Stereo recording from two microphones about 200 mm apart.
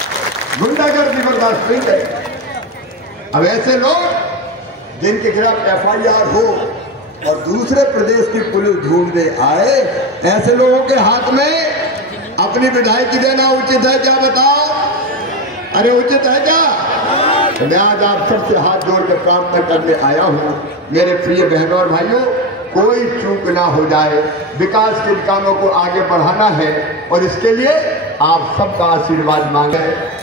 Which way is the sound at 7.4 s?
60° right (ahead or behind).